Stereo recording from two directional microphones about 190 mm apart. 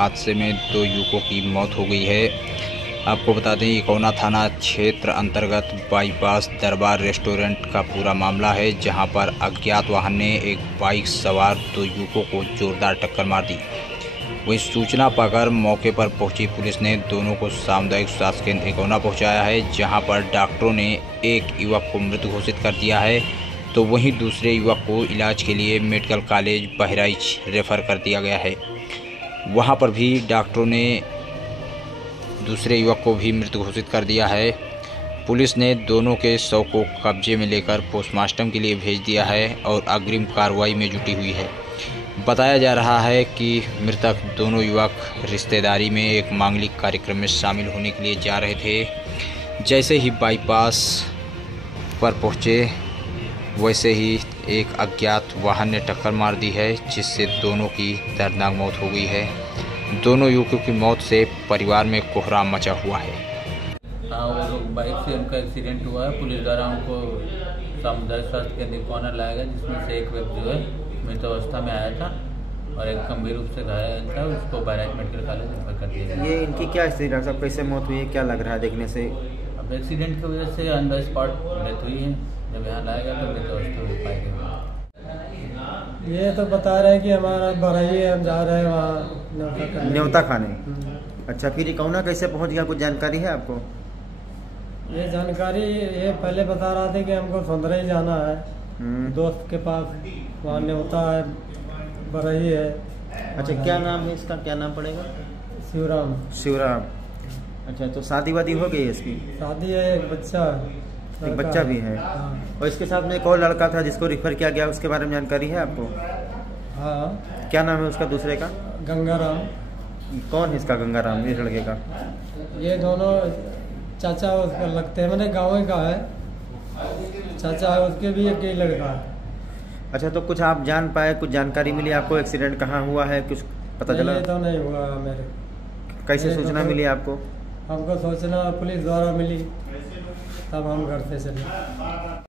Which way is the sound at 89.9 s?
15° right (ahead or behind).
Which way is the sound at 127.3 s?
Centre (ahead or behind).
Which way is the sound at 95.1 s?
10° right (ahead or behind).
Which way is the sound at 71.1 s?
10° right (ahead or behind).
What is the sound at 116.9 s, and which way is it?
A man's voice, centre (ahead or behind).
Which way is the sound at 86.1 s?
10° right (ahead or behind).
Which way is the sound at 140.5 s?
5° left (ahead or behind).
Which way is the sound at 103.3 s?
20° right (ahead or behind).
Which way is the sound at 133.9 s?
5° left (ahead or behind).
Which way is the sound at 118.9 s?
Centre (ahead or behind).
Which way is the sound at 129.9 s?
20° right (ahead or behind).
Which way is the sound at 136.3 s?
15° right (ahead or behind).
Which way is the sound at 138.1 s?
5° left (ahead or behind).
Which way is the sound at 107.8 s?
20° right (ahead or behind).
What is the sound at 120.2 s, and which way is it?
A man's voice, 20° right (ahead or behind).